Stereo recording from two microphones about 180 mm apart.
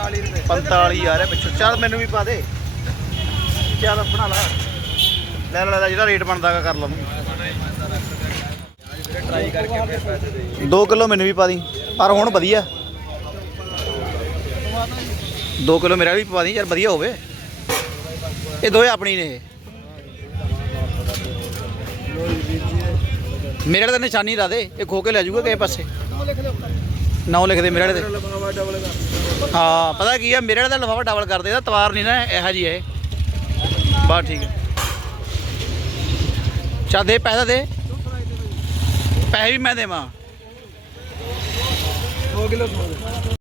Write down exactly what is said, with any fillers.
ਪੰਤਾਲੀ ਆ ਰਿਹਾ ਪਿੱਛੋਂ। ਚੱਲ ਮੈਨੂੰ ਵੀ ਪਾ ਦੇ, ਚੱਲ ਬਣਾ ਲਾ, ਲੈ ਲੈ ਜਿਹੜਾ ਰੇਟ ਬਣਦਾ ਕਰ ਲਵਾਂਗੇ। ਟਰਾਈ ਕਰਕੇ ਫਿਰ ਪੈਸੇ ਦੇ ਦੋ ਕਿਲੋ ਮੈਨੂੰ ਵੀ ਪਾ ਦੀ, ਪਰ ਹੁਣ ਵਧੀਆ ਦੋ ਕਿਲੋ ਮੇਰਾ ਵੀ ਪਵਾ ਦੀ ਯਾਰ, ਵਧੀਆ ਹੋਵੇ। ਇਹ ਦੋਵੇਂ ਆਪਣੀ ਨੇ, ਮੇਰੇ ਵਾਲੇ ਤਾਂ ਨਿਸ਼ਾਨੀ ਲਾ ਦੇ, ਇਹ ਖੋ ਕੇ ਲੈ ਜਾਊਗਾ ਕਿਸੇ ਪਾਸੇ। ਨਾਂ ਲਿਖ ਦੇ ਮੇਰੇ ਵਾਲੇ ਤੇ। ਹਾਂ ਪਤਾ ਕੀ ਆ, ਮੇਰੇ ਵਾਲੇ ਦਾ ਲਿਫਾਫਾ ਡਬਲ ਕਰ ਦੇ, ਤਵਾਰ ਨਹੀਂ ਨਾ ਇਹੋ ਜਿਹੀ ਇਹ। ਬਸ ਠੀਕ ਹੈ, ਚੱਲ ਦੇ ਪੈਸਾ ਦੇ, ਪੈਸੇ ਵੀ ਮੈਂ ਦੇਵਾਂ। ਦੋ ਕਿਲੋ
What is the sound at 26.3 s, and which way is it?
Vehicle, 30° left (ahead or behind).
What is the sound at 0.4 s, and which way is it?
Speech, centre (ahead or behind).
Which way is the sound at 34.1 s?
10° left (ahead or behind).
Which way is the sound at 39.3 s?
10° left (ahead or behind).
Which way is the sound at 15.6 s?
15° left (ahead or behind).